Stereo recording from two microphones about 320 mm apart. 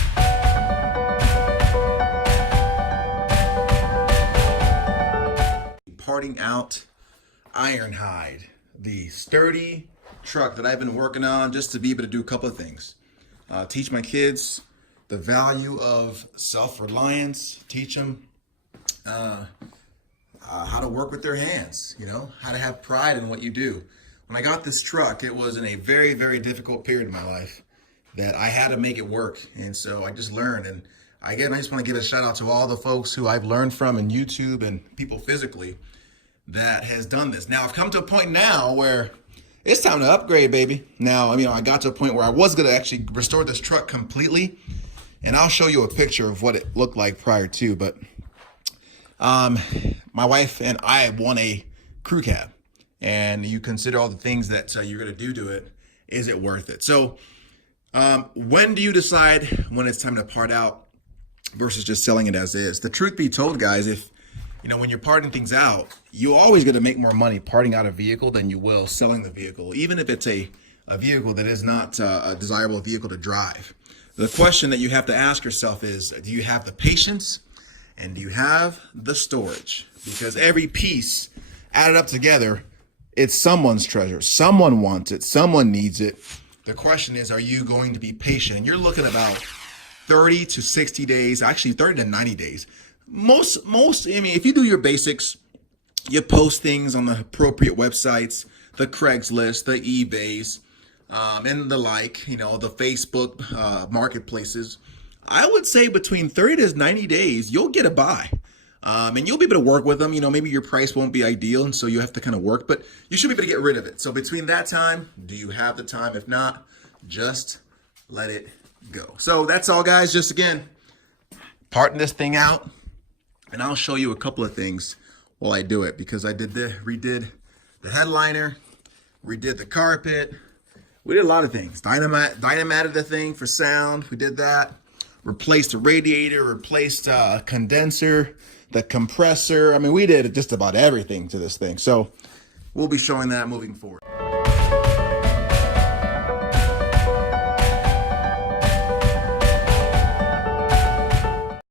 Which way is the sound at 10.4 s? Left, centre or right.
Centre.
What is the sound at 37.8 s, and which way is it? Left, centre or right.
Speech, centre.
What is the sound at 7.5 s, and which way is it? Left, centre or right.
Speech, right.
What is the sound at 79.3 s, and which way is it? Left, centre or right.
Speech, left.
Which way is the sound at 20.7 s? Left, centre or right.
Centre.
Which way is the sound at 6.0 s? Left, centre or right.
Centre.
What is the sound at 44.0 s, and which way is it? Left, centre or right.
A man's voice, right.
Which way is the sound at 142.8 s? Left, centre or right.
Centre.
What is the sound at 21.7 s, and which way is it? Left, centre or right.
Speech, centre.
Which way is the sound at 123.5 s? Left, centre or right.
Centre.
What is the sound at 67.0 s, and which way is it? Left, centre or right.
Speech, right.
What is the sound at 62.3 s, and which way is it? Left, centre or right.
A man's voice, centre.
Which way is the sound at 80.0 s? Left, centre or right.
Centre.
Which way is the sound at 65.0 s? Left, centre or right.
Centre.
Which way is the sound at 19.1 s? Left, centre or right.
Centre.